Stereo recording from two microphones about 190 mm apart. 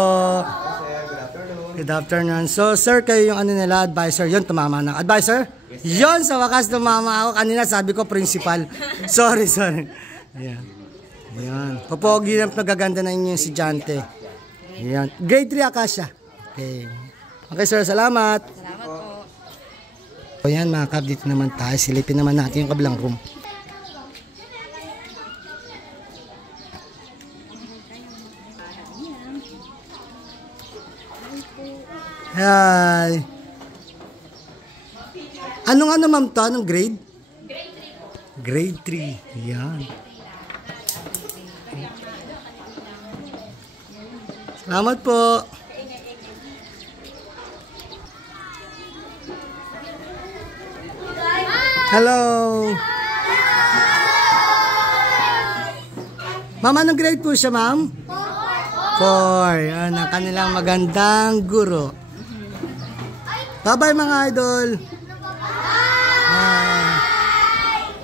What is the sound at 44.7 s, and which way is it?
Speech, centre (ahead or behind).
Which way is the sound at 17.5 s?
10° right (ahead or behind).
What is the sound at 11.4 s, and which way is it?
A man's voice, 10° left (ahead or behind).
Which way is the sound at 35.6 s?
20° left (ahead or behind).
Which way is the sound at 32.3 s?
15° left (ahead or behind).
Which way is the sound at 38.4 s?
10° left (ahead or behind).